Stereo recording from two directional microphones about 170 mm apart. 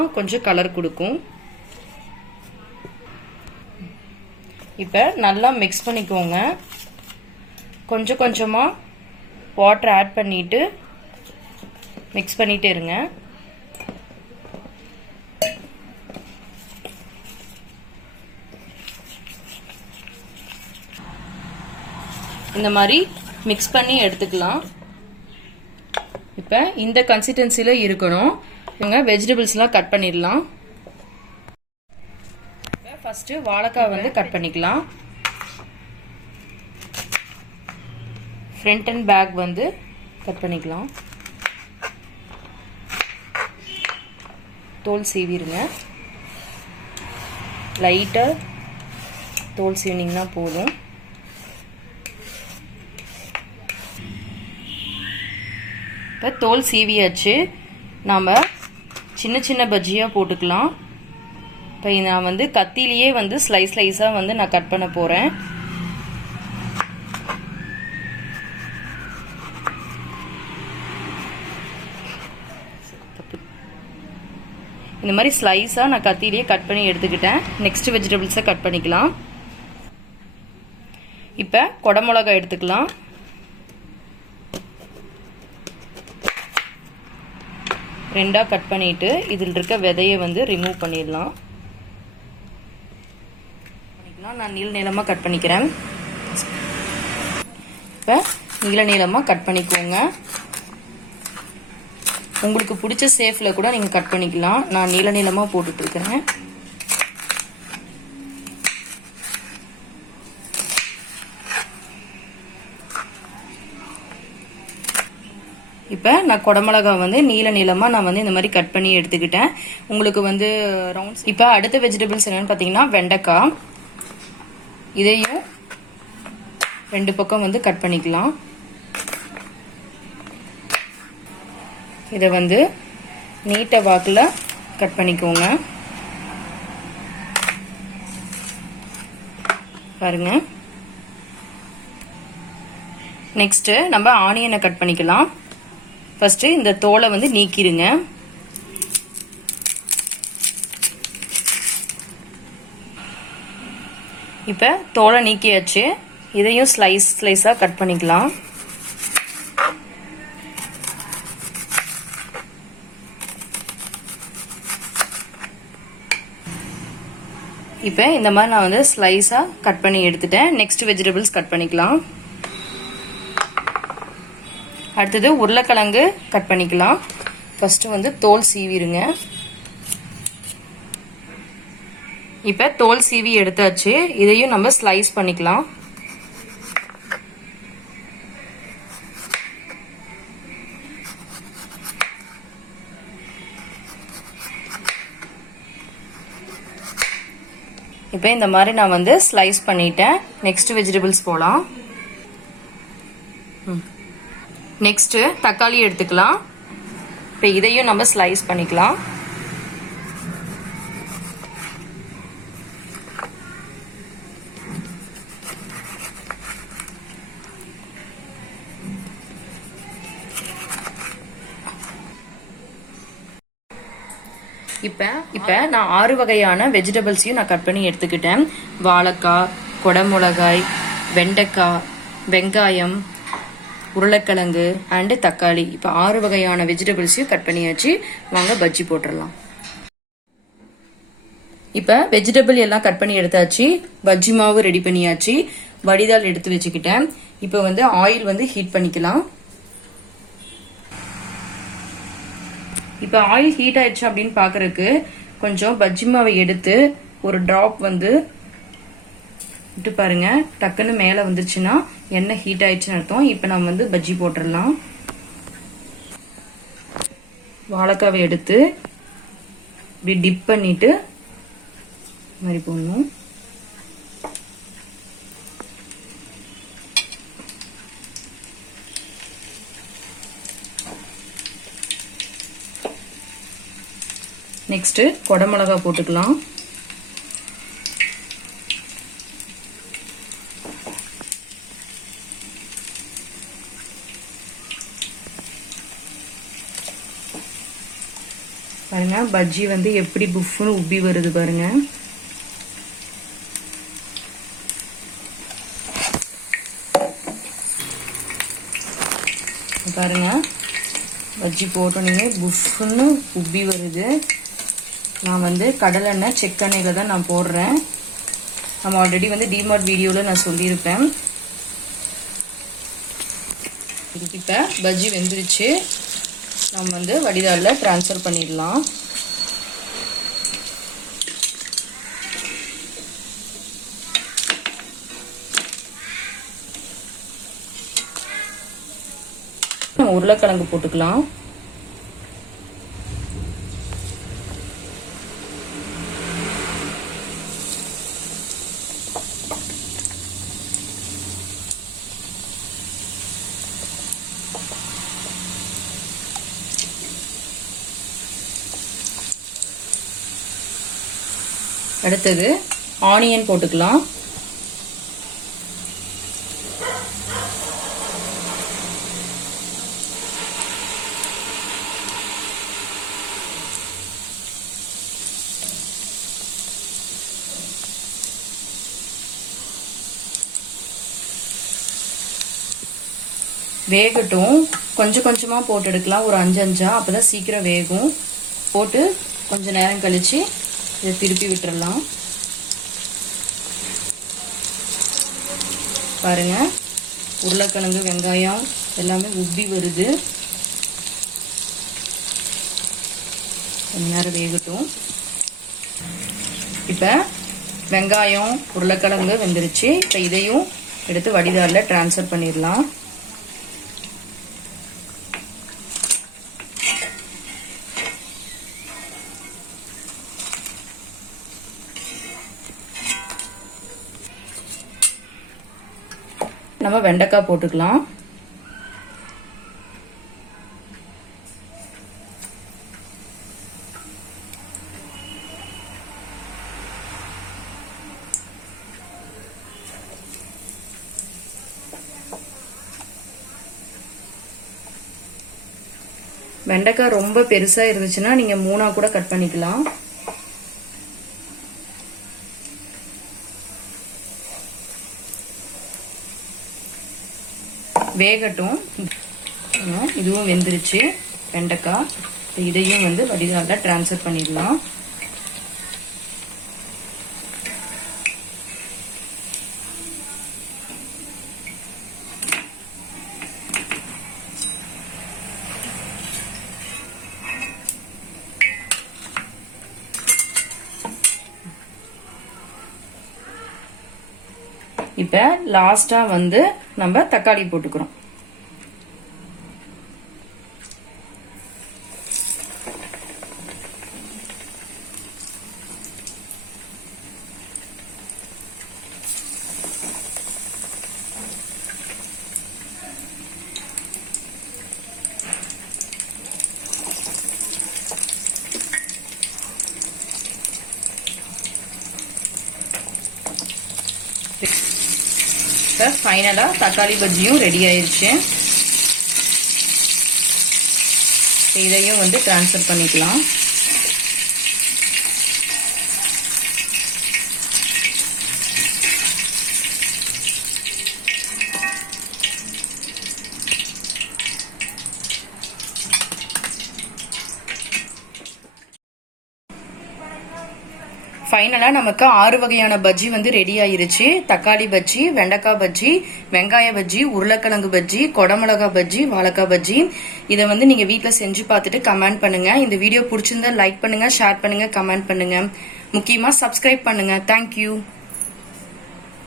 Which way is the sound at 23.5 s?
50° right (ahead or behind).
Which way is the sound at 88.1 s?
50° right (ahead or behind).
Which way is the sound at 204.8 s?
35° left (ahead or behind).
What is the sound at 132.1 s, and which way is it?
A woman's voice, 50° left (ahead or behind).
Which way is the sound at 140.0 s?
50° left (ahead or behind).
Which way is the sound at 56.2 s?
50° right (ahead or behind).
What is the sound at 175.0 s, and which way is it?
A woman's voice, 45° left (ahead or behind).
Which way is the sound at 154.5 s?
40° left (ahead or behind).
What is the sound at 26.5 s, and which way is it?
A woman's voice, 65° right (ahead or behind).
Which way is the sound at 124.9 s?
55° left (ahead or behind).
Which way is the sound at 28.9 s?
65° right (ahead or behind).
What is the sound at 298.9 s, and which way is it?
Speech, 40° right (ahead or behind).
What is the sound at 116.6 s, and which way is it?
A woman's voice, 45° left (ahead or behind).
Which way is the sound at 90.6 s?
25° right (ahead or behind).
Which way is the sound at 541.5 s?
55° left (ahead or behind).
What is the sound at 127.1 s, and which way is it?
Speech, 55° left (ahead or behind).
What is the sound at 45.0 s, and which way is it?
A woman's voice, 70° right (ahead or behind).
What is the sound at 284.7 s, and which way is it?
Speech, 40° right (ahead or behind).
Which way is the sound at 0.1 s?
55° right (ahead or behind).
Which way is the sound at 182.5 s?
35° left (ahead or behind).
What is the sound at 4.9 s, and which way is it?
Speech, 65° right (ahead or behind).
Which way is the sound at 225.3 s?
45° left (ahead or behind).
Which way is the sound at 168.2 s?
45° left (ahead or behind).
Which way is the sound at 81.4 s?
45° right (ahead or behind).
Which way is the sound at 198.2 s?
45° left (ahead or behind).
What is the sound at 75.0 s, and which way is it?
Speech, 50° right (ahead or behind).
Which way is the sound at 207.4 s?
35° left (ahead or behind).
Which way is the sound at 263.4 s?
50° right (ahead or behind).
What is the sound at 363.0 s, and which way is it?
Speech, 35° right (ahead or behind).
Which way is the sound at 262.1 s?
20° right (ahead or behind).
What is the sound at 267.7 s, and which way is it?
Speech, 35° right (ahead or behind).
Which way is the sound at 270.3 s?
35° right (ahead or behind).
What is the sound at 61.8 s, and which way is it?
A woman's voice, 50° right (ahead or behind).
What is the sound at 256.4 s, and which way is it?
Speech, 35° right (ahead or behind).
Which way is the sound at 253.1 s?
40° right (ahead or behind).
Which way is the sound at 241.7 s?
25° right (ahead or behind).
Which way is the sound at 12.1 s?
55° right (ahead or behind).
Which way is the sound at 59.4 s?
50° right (ahead or behind).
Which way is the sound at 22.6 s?
50° right (ahead or behind).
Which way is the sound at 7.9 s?
65° right (ahead or behind).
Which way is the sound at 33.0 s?
70° right (ahead or behind).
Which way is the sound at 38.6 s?
60° right (ahead or behind).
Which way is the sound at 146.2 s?
50° left (ahead or behind).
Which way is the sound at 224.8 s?
70° left (ahead or behind).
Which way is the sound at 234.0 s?
50° left (ahead or behind).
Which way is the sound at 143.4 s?
45° left (ahead or behind).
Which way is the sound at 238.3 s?
50° left (ahead or behind).